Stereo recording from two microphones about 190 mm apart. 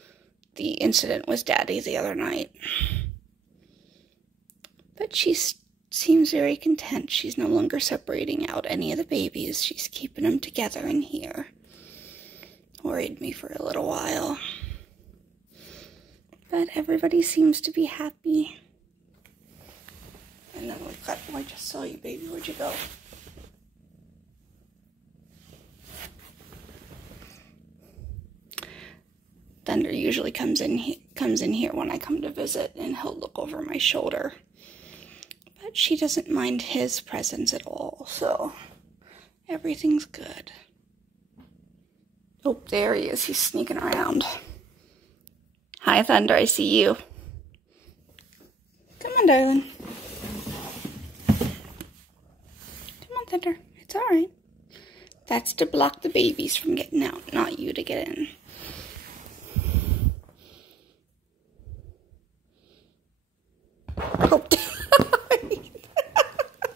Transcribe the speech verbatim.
the incident with Daddy the other night. But she seems very content. She's no longer separating out any of the babies. She's keeping them together in here. Worried me for a little while. But everybody seems to be happy. And then we've got, oh, I just saw you, baby. Where'd you go? Thunder usually comes in he comes in here when I come to visit, and he'll look over my shoulder. But she doesn't mind his presence at all, so everything's good. Oh, there he is. He's sneaking around. Hi, Thunder. I see you. Come on, darling. Come on, Thunder. It's all right. That's to block the babies from getting out, not you to get in. Oh.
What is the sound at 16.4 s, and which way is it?
A woman's voice, 10° right (ahead or behind).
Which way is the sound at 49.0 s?
50° left (ahead or behind).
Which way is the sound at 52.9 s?
30° left (ahead or behind).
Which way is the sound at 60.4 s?
5° right (ahead or behind).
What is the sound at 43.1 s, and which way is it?
Speech, 20° right (ahead or behind).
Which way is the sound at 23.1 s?
40° right (ahead or behind).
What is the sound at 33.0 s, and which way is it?
A woman's voice, 5° left (ahead or behind).